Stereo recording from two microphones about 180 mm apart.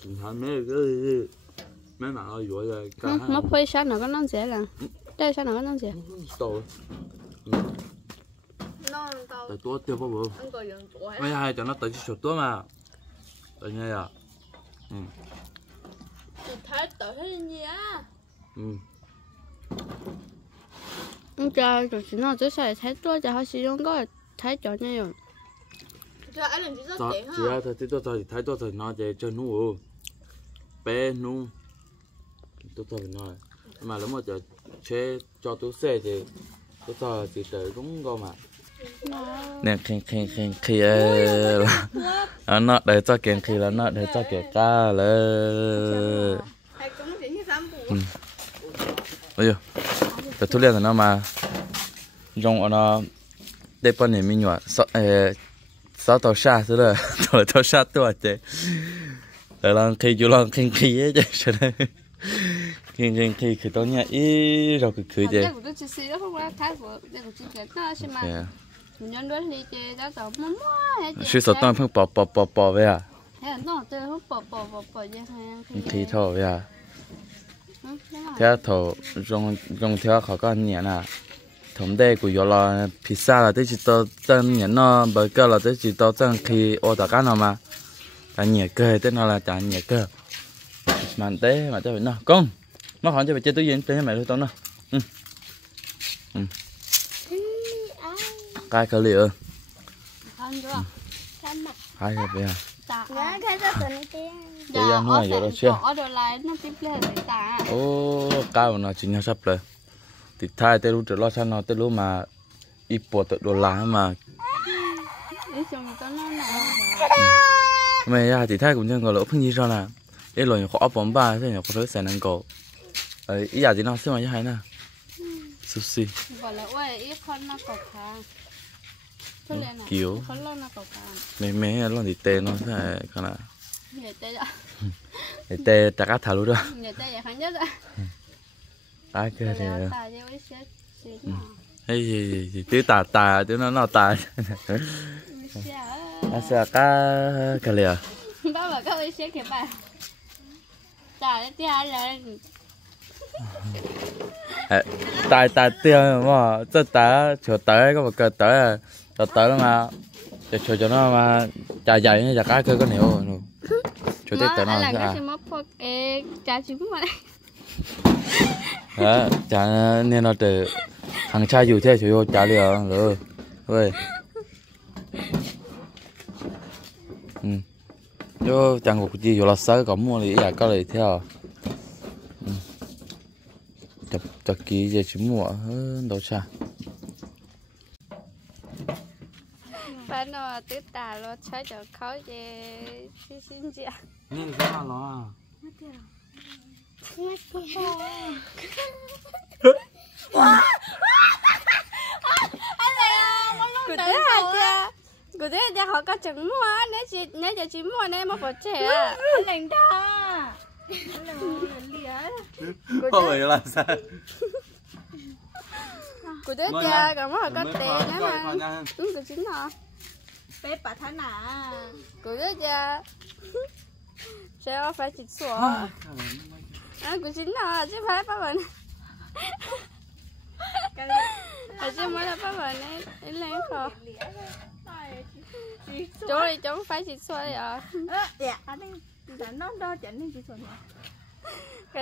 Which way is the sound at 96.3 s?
20° right (ahead or behind).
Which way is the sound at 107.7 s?
25° right (ahead or behind).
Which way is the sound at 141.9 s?
Centre (ahead or behind).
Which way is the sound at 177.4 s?
15° right (ahead or behind).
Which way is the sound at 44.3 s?
25° right (ahead or behind).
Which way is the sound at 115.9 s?
20° right (ahead or behind).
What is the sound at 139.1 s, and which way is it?
Speech, 20° right (ahead or behind).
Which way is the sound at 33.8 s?
Centre (ahead or behind).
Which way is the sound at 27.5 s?
Centre (ahead or behind).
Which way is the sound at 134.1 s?
30° right (ahead or behind).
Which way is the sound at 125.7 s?
5° right (ahead or behind).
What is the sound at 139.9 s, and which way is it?
A woman's voice, 40° right (ahead or behind).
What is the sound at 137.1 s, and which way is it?
A woman's voice, 45° right (ahead or behind).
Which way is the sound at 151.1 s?
35° right (ahead or behind).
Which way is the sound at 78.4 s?
20° right (ahead or behind).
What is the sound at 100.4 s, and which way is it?
Speech, 20° right (ahead or behind).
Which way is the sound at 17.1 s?
25° right (ahead or behind).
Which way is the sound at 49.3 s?
15° right (ahead or behind).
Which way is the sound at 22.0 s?
45° left (ahead or behind).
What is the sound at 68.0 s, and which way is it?
Speech, 25° right (ahead or behind).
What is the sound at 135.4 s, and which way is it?
Speech, 15° right (ahead or behind).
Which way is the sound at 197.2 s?
40° left (ahead or behind).